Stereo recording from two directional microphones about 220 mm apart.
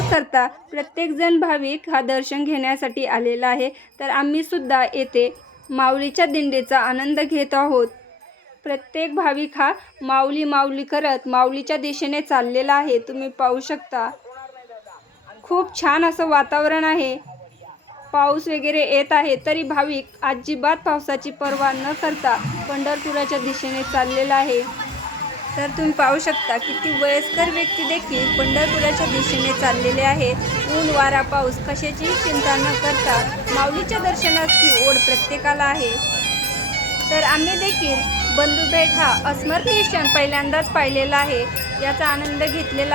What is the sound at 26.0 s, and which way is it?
Speech, 5° left (ahead or behind).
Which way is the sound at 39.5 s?
5° left (ahead or behind).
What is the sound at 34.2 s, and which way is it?
Speech, 10° right (ahead or behind).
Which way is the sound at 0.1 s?
10° left (ahead or behind).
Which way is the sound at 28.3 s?
25° right (ahead or behind).